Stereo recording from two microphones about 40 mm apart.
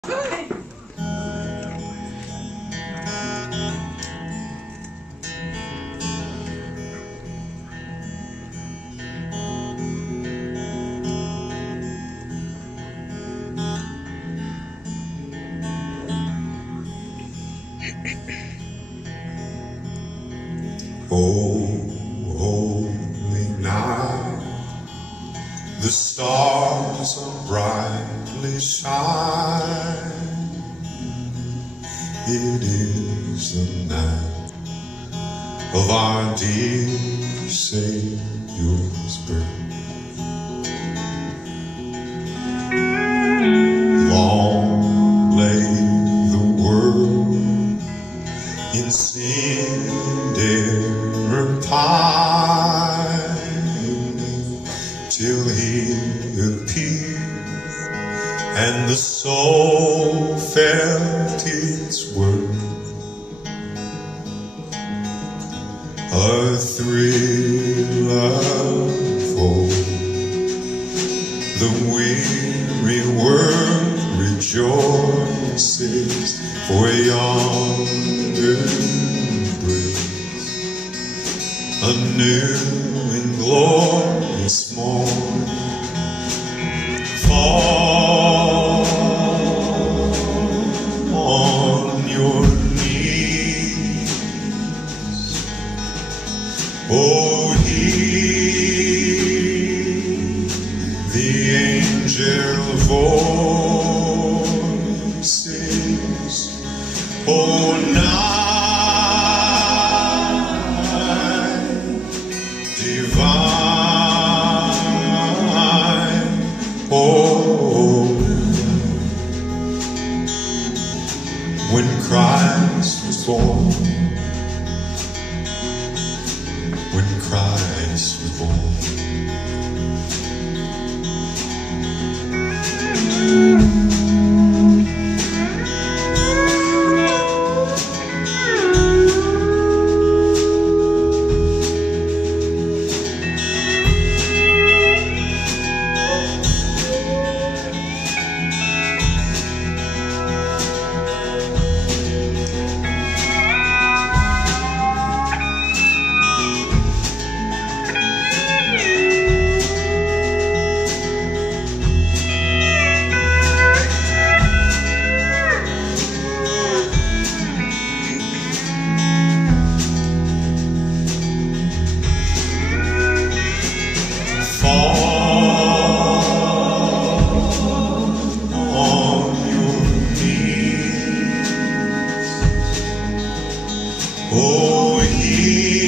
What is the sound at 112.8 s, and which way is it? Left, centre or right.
Music, right.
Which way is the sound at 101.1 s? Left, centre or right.
Right.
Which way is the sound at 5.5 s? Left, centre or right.
Right.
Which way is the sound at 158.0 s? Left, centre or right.
Right.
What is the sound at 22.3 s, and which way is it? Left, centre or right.
Mantra, centre.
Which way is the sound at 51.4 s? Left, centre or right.
Centre.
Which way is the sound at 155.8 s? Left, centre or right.
Centre.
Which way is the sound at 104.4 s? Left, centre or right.
Centre.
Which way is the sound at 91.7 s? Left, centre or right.
Right.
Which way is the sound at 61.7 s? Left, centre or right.
Centre.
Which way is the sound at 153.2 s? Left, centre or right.
Right.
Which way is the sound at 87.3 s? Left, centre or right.
Centre.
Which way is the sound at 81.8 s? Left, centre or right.
Right.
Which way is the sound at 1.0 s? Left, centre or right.
Right.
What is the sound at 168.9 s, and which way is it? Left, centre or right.
Music, right.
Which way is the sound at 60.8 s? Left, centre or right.
Right.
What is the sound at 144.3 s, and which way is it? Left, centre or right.
Music, right.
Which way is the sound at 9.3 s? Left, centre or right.
Right.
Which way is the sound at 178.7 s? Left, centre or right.
Right.